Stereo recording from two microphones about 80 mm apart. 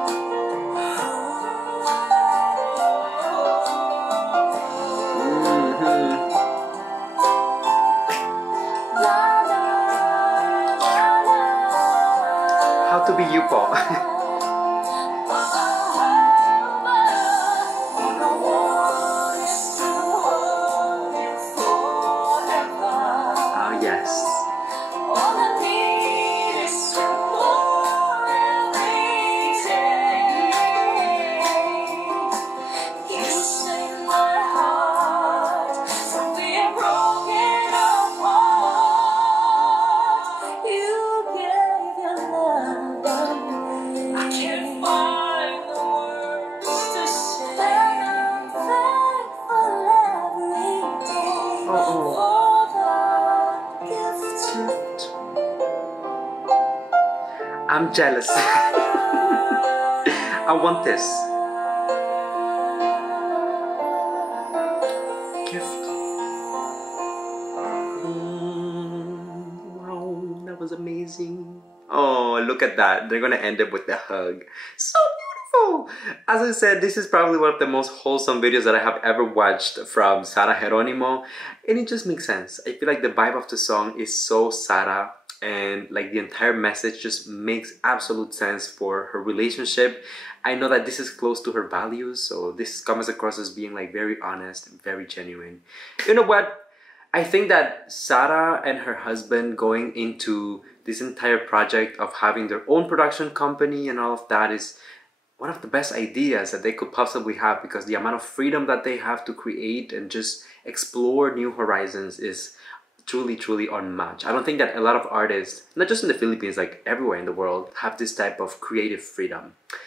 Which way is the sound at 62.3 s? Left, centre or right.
Centre.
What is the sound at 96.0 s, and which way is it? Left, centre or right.
Speech, centre.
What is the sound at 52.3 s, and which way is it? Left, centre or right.
Music, centre.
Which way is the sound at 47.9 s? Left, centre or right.
Centre.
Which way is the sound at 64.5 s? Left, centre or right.
Centre.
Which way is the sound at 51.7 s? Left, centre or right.
Centre.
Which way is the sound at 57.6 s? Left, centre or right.
Centre.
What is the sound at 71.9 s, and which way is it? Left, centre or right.
Speech, centre.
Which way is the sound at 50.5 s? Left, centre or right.
Right.